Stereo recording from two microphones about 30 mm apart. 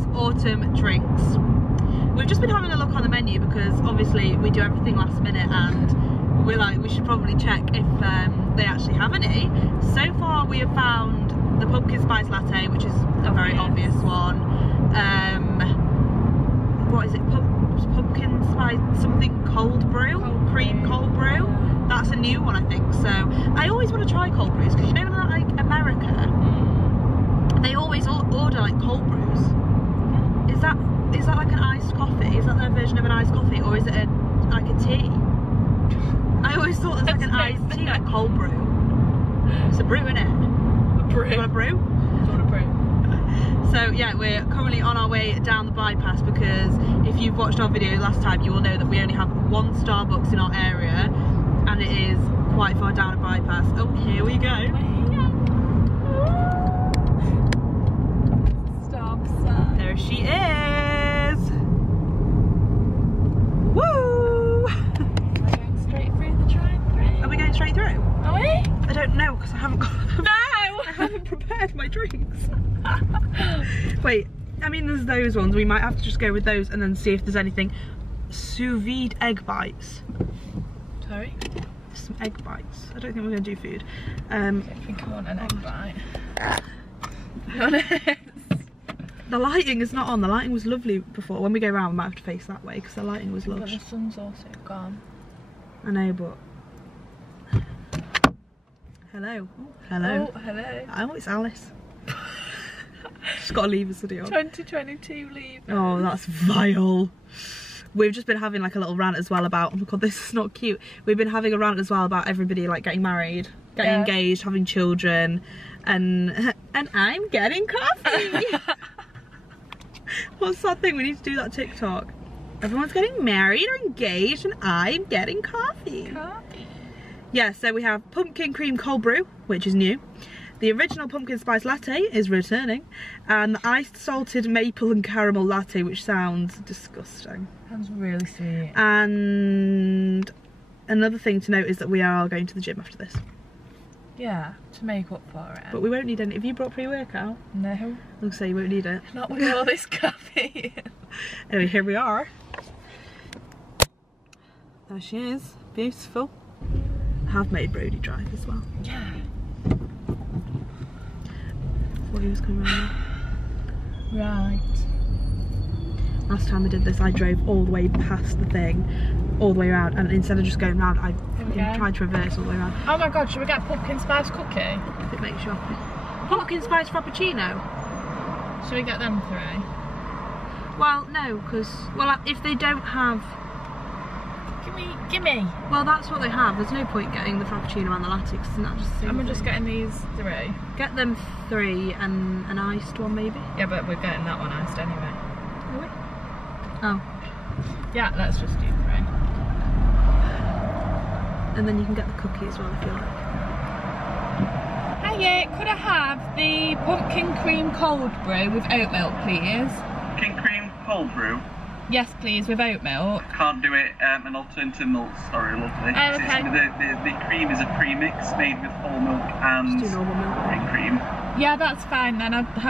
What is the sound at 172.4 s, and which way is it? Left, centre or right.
Speech, centre.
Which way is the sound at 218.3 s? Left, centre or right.
Right.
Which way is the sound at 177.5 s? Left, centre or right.
Right.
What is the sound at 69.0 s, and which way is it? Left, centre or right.
Speech, centre.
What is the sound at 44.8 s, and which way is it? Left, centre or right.
Speech, centre.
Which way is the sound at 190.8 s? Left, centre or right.
Centre.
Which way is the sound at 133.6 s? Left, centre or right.
Centre.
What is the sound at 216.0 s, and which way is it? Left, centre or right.
Speech, right.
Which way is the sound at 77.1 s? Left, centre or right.
Left.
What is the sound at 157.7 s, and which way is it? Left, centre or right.
Speech, centre.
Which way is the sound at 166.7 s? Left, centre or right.
Left.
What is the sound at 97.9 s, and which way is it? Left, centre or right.
Power windows, centre.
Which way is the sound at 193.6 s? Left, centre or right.
Centre.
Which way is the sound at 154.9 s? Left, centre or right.
Centre.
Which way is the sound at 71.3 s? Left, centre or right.
Left.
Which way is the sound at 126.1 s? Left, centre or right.
Centre.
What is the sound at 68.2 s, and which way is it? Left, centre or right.
Speech, centre.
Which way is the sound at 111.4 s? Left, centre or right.
Centre.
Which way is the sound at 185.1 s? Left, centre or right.
Centre.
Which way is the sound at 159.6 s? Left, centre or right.
Centre.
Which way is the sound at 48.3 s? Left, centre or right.
Centre.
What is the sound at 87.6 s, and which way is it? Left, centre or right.
Speech, centre.